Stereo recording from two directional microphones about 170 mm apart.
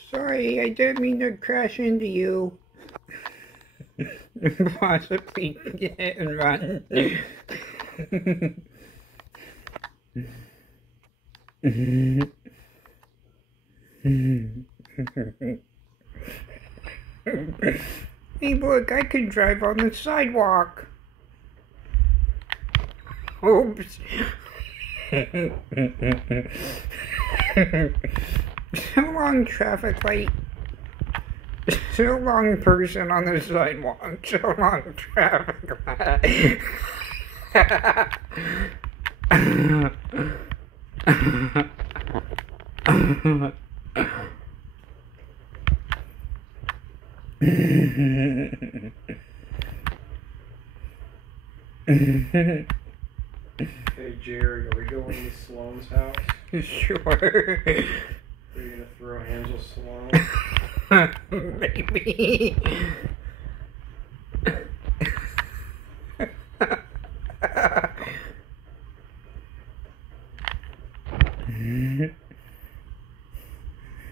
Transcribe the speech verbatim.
Sorry, I didn't mean to crash into you. Possibly hit and run. Hey, look, I can drive on the sidewalk. Oops. So long, traffic light. So long, person on the sidewalk. So long, traffic light. Hey Jerry, are we going to Sloane's house? Sure. Are you gonna throw Angel Sloane? Maybe.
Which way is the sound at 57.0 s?
45° left (ahead or behind).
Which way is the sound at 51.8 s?
55° left (ahead or behind).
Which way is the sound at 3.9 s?
55° left (ahead or behind).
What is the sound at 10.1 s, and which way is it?
Speech, 50° left (ahead or behind).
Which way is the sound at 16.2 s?
60° left (ahead or behind).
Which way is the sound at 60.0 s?
50° left (ahead or behind).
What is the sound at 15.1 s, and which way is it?
Speech, 50° left (ahead or behind).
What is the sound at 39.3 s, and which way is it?
Throat clearing, 45° left (ahead or behind).